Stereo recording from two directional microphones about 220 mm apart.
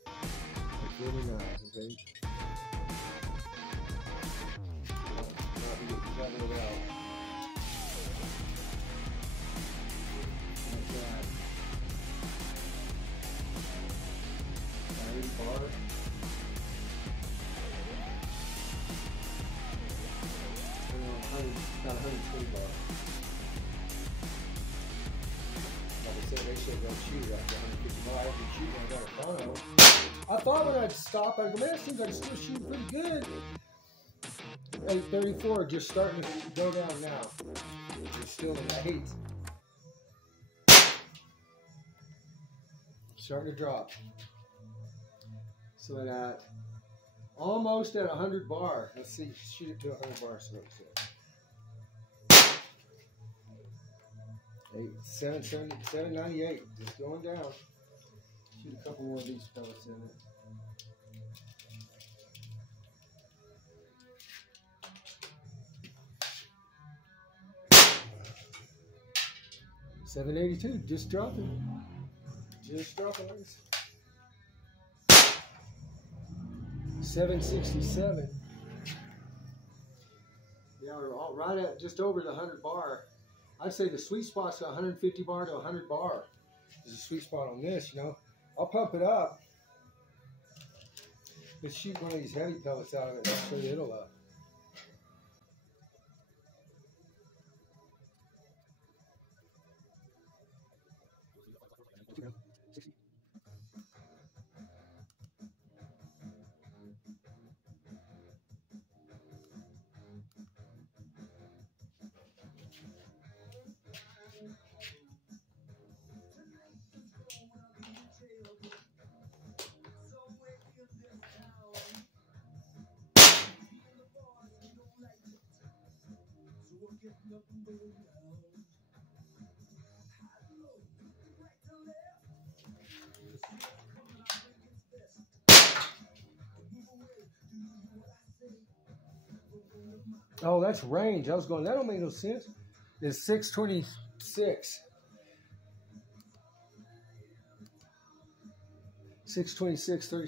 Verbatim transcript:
Really nice, okay? Now we get level it out. Like that. Very far. Not one hundred twenty bar. Like I said, they should go shoot after one fifty bar. I'd be shooting like that at Bono. I thought when I'd stop, I'd go, man, it seems like it's still shooting pretty good. eight thirty-four, just starting to go down now. Which is still in the eight. Starting to drop. So at uh, almost at one hundred bar. Let's see, shoot it to one hundred bar. So let's see. Eight, seven, seven, seven ninety-eight, just going down. Shoot a couple more of these pellets in it. seven eighty-two, just dropping. Just dropping. seven sixty-seven. Yeah, we're all right at just over the one hundred bar. I'd say the sweet spot's one hundred fifty bar to one hundred bar. There's a sweet spot on this, you know. I'll pump it up. Let's shoot one of these heavy pellets out of it. So it'll uh Oh, that's range. I was going, that don't make no sense. It's six twenty-six. six twenty-six, thirty.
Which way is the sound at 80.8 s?
20° left (ahead or behind).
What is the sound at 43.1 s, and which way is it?
Speech, 25° left (ahead or behind).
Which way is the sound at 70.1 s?
20° left (ahead or behind).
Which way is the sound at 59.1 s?
60° left (ahead or behind).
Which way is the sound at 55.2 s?
35° left (ahead or behind).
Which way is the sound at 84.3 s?
20° left (ahead or behind).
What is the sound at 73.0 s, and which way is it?
Speech, 30° left (ahead or behind).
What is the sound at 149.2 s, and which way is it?
Speech, 15° left (ahead or behind).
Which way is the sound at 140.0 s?
10° left (ahead or behind).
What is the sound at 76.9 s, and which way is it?
Speech, 20° left (ahead or behind).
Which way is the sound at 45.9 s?
20° left (ahead or behind).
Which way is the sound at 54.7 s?
20° left (ahead or behind).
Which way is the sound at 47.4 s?
25° left (ahead or behind).